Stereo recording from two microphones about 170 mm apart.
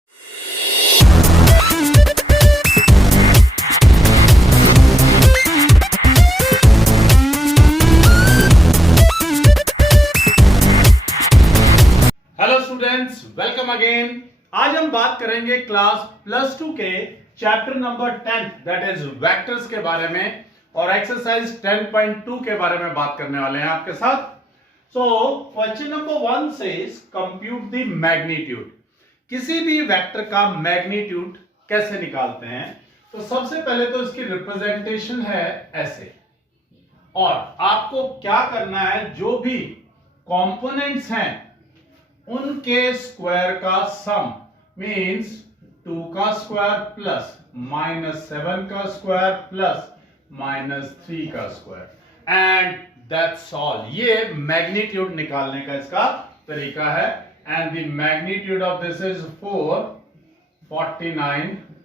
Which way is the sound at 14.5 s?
10° left (ahead or behind).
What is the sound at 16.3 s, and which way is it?
Speech, 15° left (ahead or behind).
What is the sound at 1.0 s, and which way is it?
Music, centre (ahead or behind).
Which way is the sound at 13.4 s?
25° left (ahead or behind).